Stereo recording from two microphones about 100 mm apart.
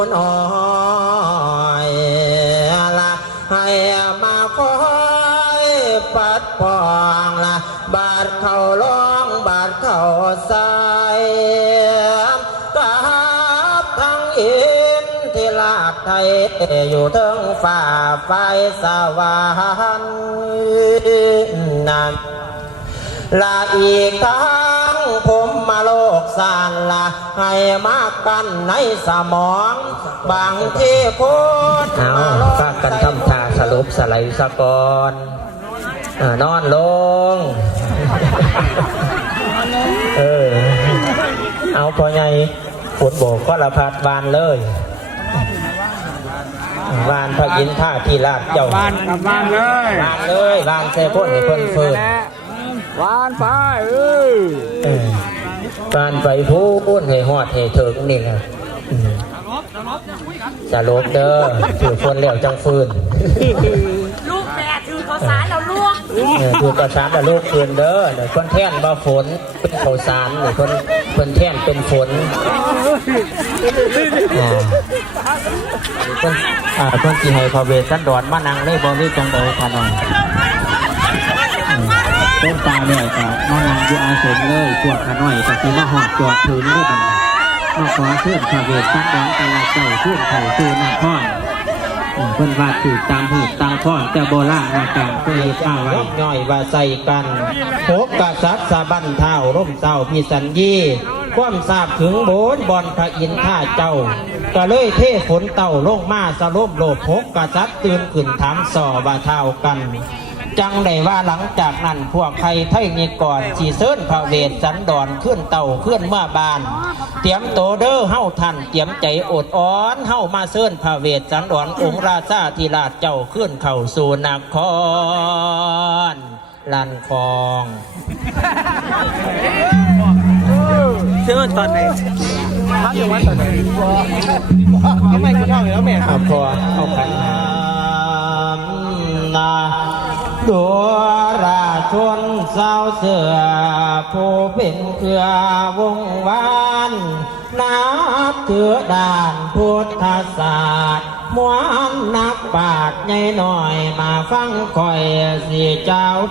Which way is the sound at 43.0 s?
35° left (ahead or behind).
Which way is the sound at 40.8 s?
20° left (ahead or behind).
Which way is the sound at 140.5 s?
45° right (ahead or behind).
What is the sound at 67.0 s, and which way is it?
A man's voice, 55° left (ahead or behind).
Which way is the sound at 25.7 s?
35° left (ahead or behind).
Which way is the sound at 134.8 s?
55° right (ahead or behind).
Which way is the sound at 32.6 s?
70° left (ahead or behind).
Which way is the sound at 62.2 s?
45° left (ahead or behind).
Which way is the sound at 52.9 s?
55° right (ahead or behind).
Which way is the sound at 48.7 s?
10° right (ahead or behind).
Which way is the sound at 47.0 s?
40° left (ahead or behind).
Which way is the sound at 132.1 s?
Centre (ahead or behind).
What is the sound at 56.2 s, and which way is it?
A man's voice, 65° left (ahead or behind).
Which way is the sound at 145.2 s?
45° right (ahead or behind).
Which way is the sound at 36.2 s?
55° left (ahead or behind).